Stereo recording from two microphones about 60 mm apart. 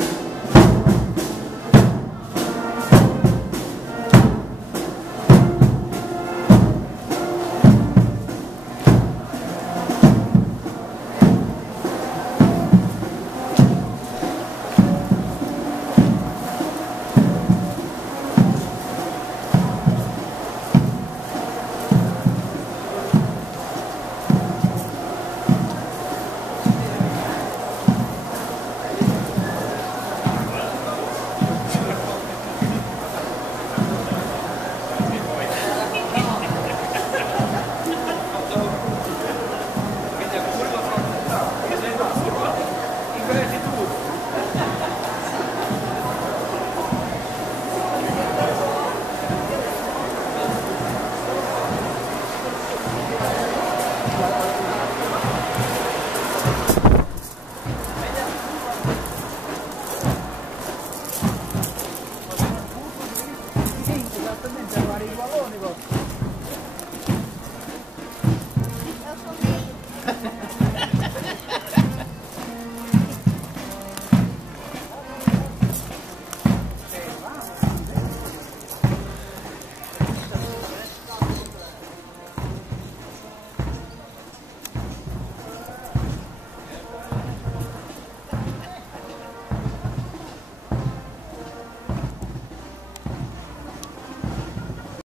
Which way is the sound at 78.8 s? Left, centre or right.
Right.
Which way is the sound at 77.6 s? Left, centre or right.
Right.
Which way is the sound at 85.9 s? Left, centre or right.
Right.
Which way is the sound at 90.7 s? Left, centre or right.
Centre.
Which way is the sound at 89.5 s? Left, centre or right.
Centre.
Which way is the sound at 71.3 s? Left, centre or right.
Centre.